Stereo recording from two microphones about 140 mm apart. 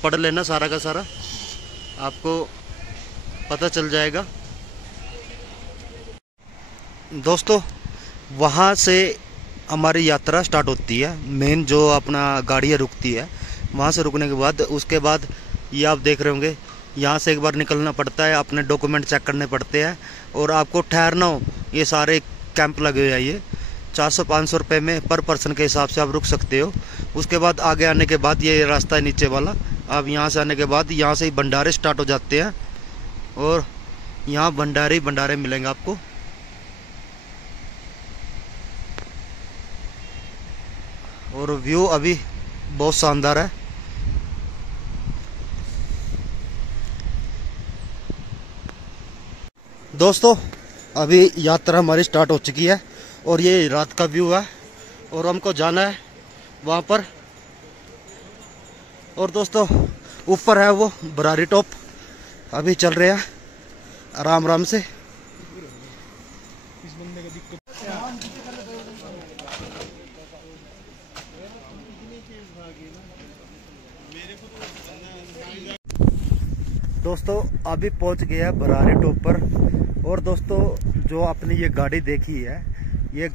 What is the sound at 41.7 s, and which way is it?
Speech, 15° left (ahead or behind).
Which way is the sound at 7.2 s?
10° left (ahead or behind).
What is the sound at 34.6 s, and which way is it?
Speech, 5° left (ahead or behind).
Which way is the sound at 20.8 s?
15° left (ahead or behind).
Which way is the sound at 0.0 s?
10° left (ahead or behind).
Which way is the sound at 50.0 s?
20° left (ahead or behind).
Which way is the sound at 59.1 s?
10° left (ahead or behind).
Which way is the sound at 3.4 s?
10° left (ahead or behind).